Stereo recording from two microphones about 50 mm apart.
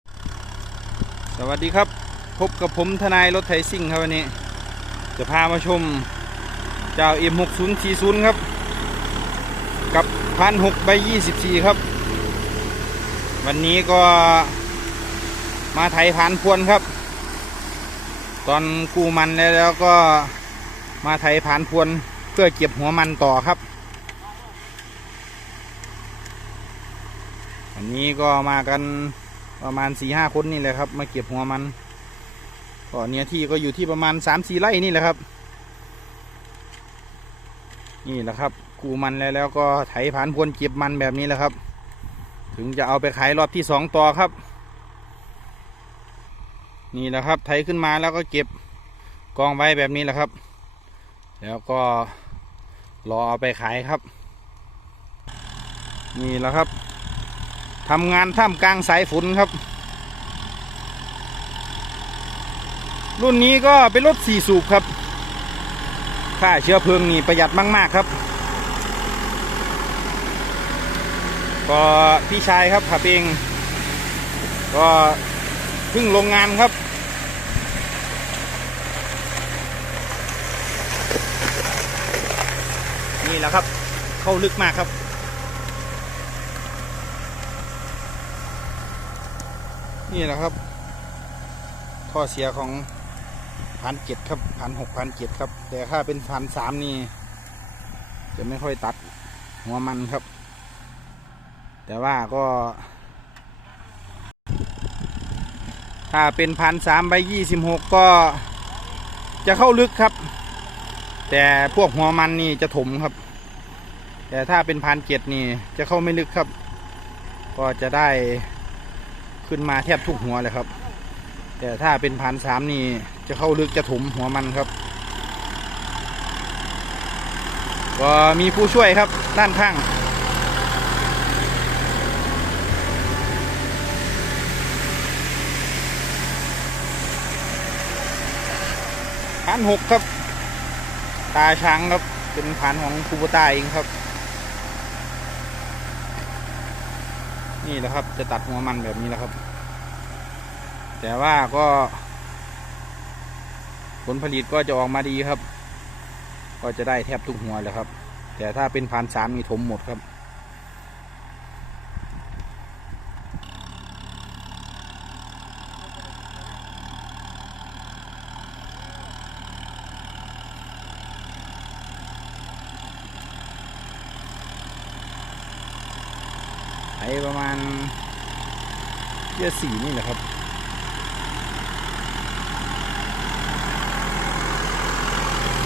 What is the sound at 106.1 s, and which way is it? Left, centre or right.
Speech, right.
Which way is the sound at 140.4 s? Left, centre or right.
Right.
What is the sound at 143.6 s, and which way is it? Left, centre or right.
Speech, centre.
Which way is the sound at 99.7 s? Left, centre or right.
Right.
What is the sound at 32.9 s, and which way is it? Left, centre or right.
Speech, right.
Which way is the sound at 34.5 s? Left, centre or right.
Right.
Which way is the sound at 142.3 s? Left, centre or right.
Centre.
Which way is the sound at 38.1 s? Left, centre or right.
Right.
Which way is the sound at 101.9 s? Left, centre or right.
Right.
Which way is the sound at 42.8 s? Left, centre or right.
Right.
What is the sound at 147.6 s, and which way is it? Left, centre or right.
Speech, right.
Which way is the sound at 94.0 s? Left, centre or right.
Right.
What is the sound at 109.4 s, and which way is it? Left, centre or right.
Speech, right.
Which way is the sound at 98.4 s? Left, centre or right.
Right.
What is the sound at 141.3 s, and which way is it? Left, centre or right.
Speech, right.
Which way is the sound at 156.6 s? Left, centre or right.
Right.